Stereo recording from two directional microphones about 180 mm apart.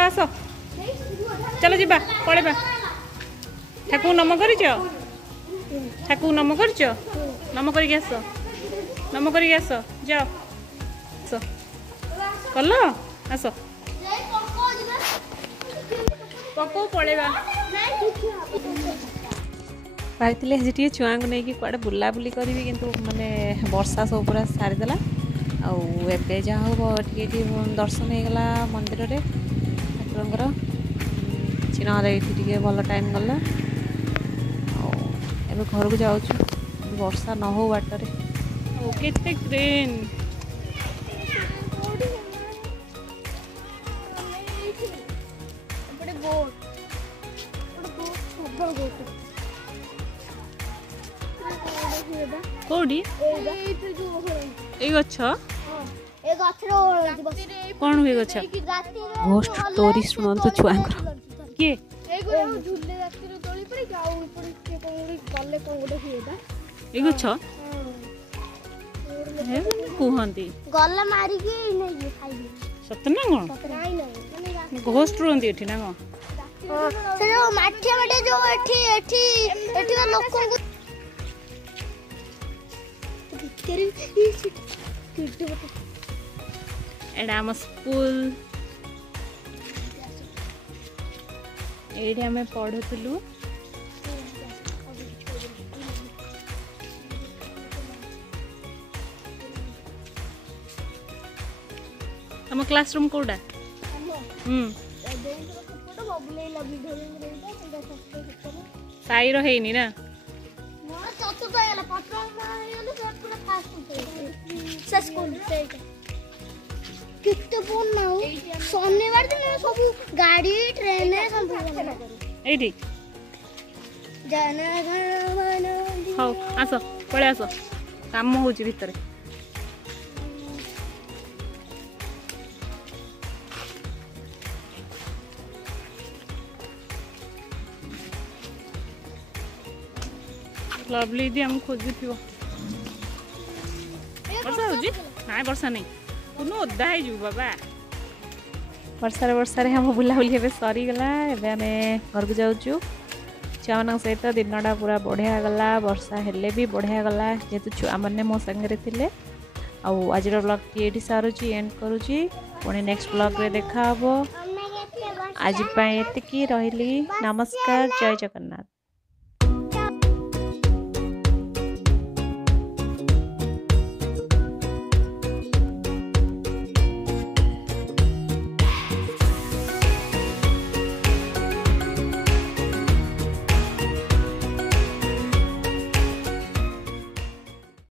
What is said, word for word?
आस चलो जी पड़ेबा ठाकुर नम कर ठाकुर नम कर नम करके आस नम करके आस जाओ आस कल आस पको पड़ेबा भाई आज टे छुआ को लेकिन कड़े बुलाबुली करी किंतु माने वर्षा सब पूरा सारीदेला आबे जहाँ हम टे दर्शन होगला मंदिर रे ठाकुर कि ये भल टाइम गला एबे घर को जाऊँ वर्षा न हो बाटर केते ग्रीन कोडी ए गछ ए गछ रो कोन हुए गछ घोस्ट स्टोरी सुनंतु छुआंकर के ए झुले राती रो तोली पड़ी गाउ पड़ी के कोंगडी गले कोंगडे हुएदा ए गछ हे कुहंती गले मारी के नै खाइ सतना न नाही नै घोस्ट रोंदी एठी ना से जो माठे माठे जो एठी एठी एठी का लोक को एडा हम स्कूल एडी हमें पढ़ुलु हम क्लासरूम कोडा हम साई रो हेनी ना शनिवार दिन सब गाड़ी ट्रेन एठी हाँ आस पड़े आस काम हो भितर लवली दी हम खोजी थी वर्षा हो ना वर्षा नहीं कोनो ओदा है जो बाबा वर्षा वर्षा हम बुलाबुली ए सरीगला एवं घर को जाऊँ छुआ मान सहित दिनटा पूरा बढ़िया गला वर्षा हेले भी बढ़िया गला जेहेतु छुआ मैंने मो सांगे थे आज ब्लॉग ये सारूँ एंड करुँची पुणी नेक्स्ट ब्लॉग रे देखा आज ये रही नमस्कार जय जगन्नाथ।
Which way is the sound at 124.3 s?
40° left (ahead or behind).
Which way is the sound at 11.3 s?
5° left (ahead or behind).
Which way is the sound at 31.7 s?
Centre (ahead or behind).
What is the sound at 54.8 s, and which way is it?
A child's voice, 5° left (ahead or behind).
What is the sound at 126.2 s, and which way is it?
Speech, 5° right (ahead or behind).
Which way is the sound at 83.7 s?
45° left (ahead or behind).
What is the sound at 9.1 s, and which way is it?
Speech, centre (ahead or behind).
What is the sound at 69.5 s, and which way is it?
A child's voice, centre (ahead or behind).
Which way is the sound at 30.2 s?
Centre (ahead or behind).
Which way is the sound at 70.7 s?
20° left (ahead or behind).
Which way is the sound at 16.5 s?
10° left (ahead or behind).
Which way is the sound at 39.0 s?
Centre (ahead or behind).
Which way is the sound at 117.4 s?
50° left (ahead or behind).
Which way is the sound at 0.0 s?
5° left (ahead or behind).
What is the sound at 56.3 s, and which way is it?
Speech, 40° right (ahead or behind).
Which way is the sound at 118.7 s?
50° left (ahead or behind).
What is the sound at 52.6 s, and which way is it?
A child's voice, centre (ahead or behind).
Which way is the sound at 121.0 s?
40° left (ahead or behind).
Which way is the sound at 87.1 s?
5° left (ahead or behind).